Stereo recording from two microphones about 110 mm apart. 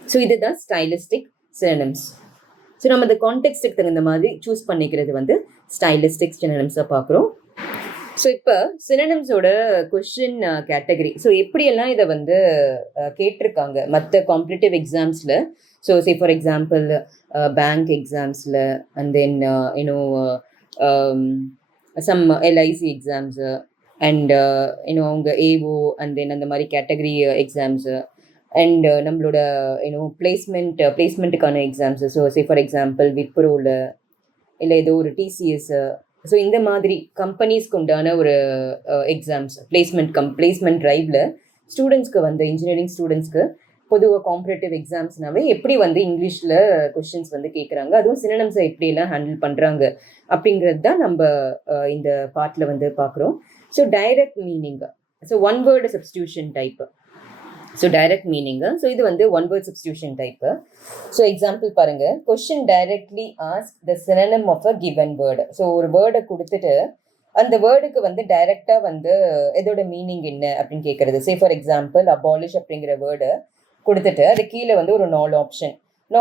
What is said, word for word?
So இதுதான் stylistic synonyms. So நம்ம அந்த கான்டெக்ஸ்டுக்கு தகுந்த மாதிரி சூஸ் பண்ணிக்கிறது வந்து ஸ்டைலிஸ்டிக் சினோனிம்ஸாக பார்க்குறோம். ஸோ இப்போ சினோனிம்ஸோட கொஸ்டின் கேட்டகரி, ஸோ எப்படியெல்லாம் இதை வந்து கேட்டிருக்காங்க மற்ற competitive எக்ஸாம்ஸில். So say for example bank எக்ஸாம்ஸில் and then you know some LIC exams and you know அவங்க ஏஓ அண்ட் தென் அந்த மாதிரி கேட்டகரி எக்ஸாம்ஸு அண்ட் நம்மளோட you know placement பிளேஸ்மெண்ட்டுக்கான exams. So say for example விப்ரோவில் இல்லை ஏதோ ஒரு டிசிஎஸ்ஸு. ஸோ இந்த மாதிரி கம்பெனிஸ்க்கு உண்டான ஒரு எக்ஸாம்ஸ் பிளேஸ்மெண்ட் கம் பிளேஸ்மெண்ட் ட்ரைவில் ஸ்டூடெண்ட்ஸ்க்கு வந்து இன்ஜினியரிங் ஸ்டூடெண்ட்ஸ்க்கு பொதுவாக காம்படிட்டிவ் எக்ஸாம்ஸ்னாவே எப்படி வந்து இங்கிலீஷில் கொஸ்டின்ஸ் வந்து கேட்குறாங்க, அதுவும் சினோனிம்ஸை எப்படியெல்லாம் ஹேண்டில் பண்ணுறாங்க அப்படிங்கிறது தான் நம்ம இந்த பார்ட்டில் வந்து பார்க்குறோம். So direct meaning, so one word substitution type. So direct meaning, so இது வந்து one word substitution type. So example பாருங்கள், question directly ask the synonym of a given word. So ஒரு வேர்டை கொடுத்துட்டு அந்த வேர்டுக்கு வந்து டைரெக்டாக வந்து இதோட மீனிங் என்ன அப்படின்னு கேட்குறது. சே ஃபார் எக்ஸாம்பிள் அபாலிஷ் அப்படிங்கிற வேர்டு கொடுத்துட்டு அது கீழே வந்து ஒரு நாலு ஆப்ஷன்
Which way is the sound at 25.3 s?
20° right (ahead or behind).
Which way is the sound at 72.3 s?
40° right (ahead or behind).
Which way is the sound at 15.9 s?
15° right (ahead or behind).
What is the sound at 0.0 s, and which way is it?
A woman's voice, 20° right (ahead or behind).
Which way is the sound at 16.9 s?
30° right (ahead or behind).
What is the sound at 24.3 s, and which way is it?
Speech, 35° left (ahead or behind).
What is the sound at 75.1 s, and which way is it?
Speech, 35° right (ahead or behind).